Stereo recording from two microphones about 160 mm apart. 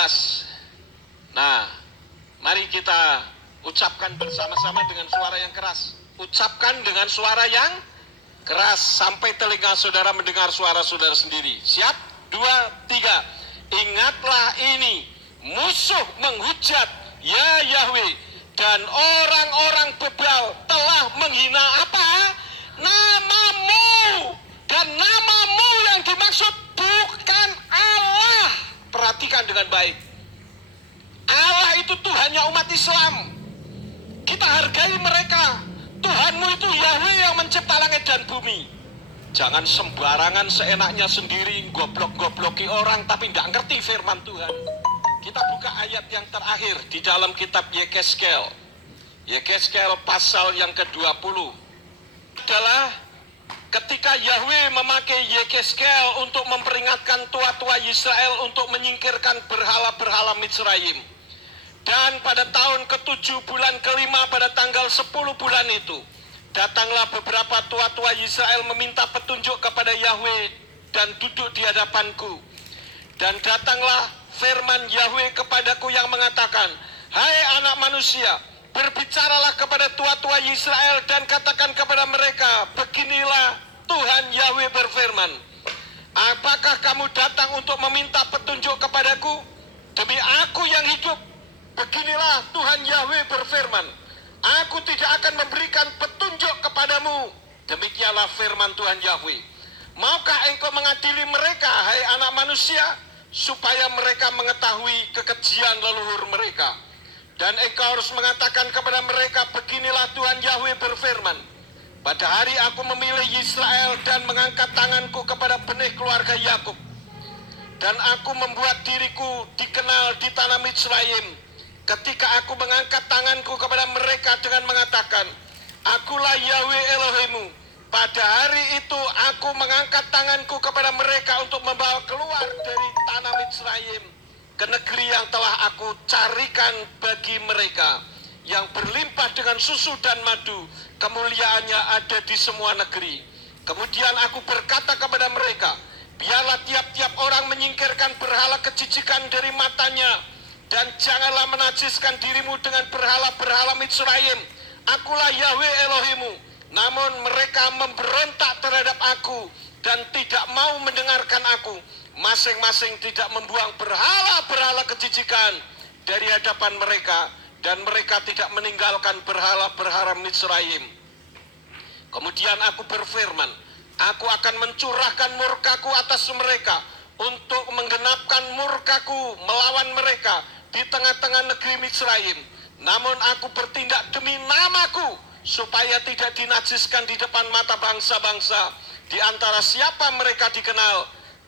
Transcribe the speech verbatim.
Nah, mari kita ucapkan bersama-sama dengan suara yang keras. Ucapkan dengan suara yang keras sampai telinga saudara mendengar suara saudara sendiri. Siap? Dua, tiga. Ingatlah ini, musuh menghujat ya Yahweh, dan orang-orang bebal telah menghina apa? Namamu. Dan namamu yang dimaksud bukan Allah. Perhatikan dengan baik. Allah itu Tuhannya umat Islam. Kita hargai mereka. Tuhanmu itu Yahweh yang mencipta langit dan bumi. Jangan sembarangan seenaknya sendiri goblok-gobloki orang tapi tidak ngerti firman Tuhan. Kita buka ayat yang terakhir di dalam kitab Yekeskel. Yekeskel pasal yang ke dua puluh. Adalah ketika Yahweh memakai Yekeskel untuk memperingatkan tua-tua Israel untuk menyingkirkan berhala-berhala Mitsraim. Dan pada tahun ketujuh bulan kelima pada tanggal sepuluh bulan itu, datanglah beberapa tua-tua Israel meminta petunjuk kepada Yahweh dan duduk di hadapanku. Dan datanglah firman Yahweh kepadaku yang mengatakan, hai anak manusia, berbicaralah kepada tua-tua Israel dan katakan kepada mereka, beginilah Tuhan Yahweh berfirman, apakah kamu datang untuk meminta petunjuk kepadaku? Demi aku yang hidup, beginilah Tuhan Yahweh berfirman, aku tidak akan memberikan petunjuk kepadamu. Demikianlah firman Tuhan Yahweh. Maukah engkau mengadili mereka, hai anak manusia, supaya mereka mengetahui kekejian leluhur mereka? Dan engkau harus mengatakan kepada mereka, beginilah Tuhan Yahweh berfirman, pada hari aku memilih Israel dan mengangkat tanganku kepada benih keluarga Yakub, dan aku membuat diriku dikenal di tanah Mitsraim, ketika aku mengangkat tanganku kepada mereka dengan mengatakan, akulah Yahweh Elohimmu. Pada hari itu aku mengangkat tanganku kepada mereka untuk membawa keluar dari tanah Mitsraim ke negeri yang telah aku carikan bagi mereka, yang berlimpah dengan susu dan madu, kemuliaannya ada di semua negeri. Kemudian aku berkata kepada mereka, biarlah tiap-tiap orang menyingkirkan berhala kejijikan dari matanya, dan janganlah menajiskan dirimu dengan berhala-berhala Mitsraim. Akulah Yahweh Elohimmu. Namun mereka memberontak terhadap aku dan tidak mau mendengarkan aku. Masing-masing tidak membuang berhala-berhala kejijikan dari hadapan mereka, dan mereka tidak meninggalkan berhala-berhala Mitsraim. Kemudian aku berfirman, aku akan mencurahkan murkaku atas mereka untuk menggenapkan murkaku melawan mereka di tengah-tengah negeri Mitsraim. Namun aku bertindak demi namaku, supaya tidak dinajiskan di depan mata bangsa-bangsa di antara siapa mereka dikenal.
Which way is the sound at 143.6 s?
30° left (ahead or behind).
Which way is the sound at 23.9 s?
40° left (ahead or behind).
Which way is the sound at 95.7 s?
30° left (ahead or behind).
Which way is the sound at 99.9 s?
30° left (ahead or behind).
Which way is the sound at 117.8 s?
30° left (ahead or behind).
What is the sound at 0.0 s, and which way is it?
A man's voice, 30° left (ahead or behind).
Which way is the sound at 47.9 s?
35° left (ahead or behind).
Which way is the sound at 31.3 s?
35° left (ahead or behind).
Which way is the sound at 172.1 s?
30° left (ahead or behind).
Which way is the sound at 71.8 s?
35° left (ahead or behind).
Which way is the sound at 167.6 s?
35° left (ahead or behind).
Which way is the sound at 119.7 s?
30° left (ahead or behind).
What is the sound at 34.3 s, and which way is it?
A man's voice, 35° left (ahead or behind).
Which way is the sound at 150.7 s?
30° left (ahead or behind).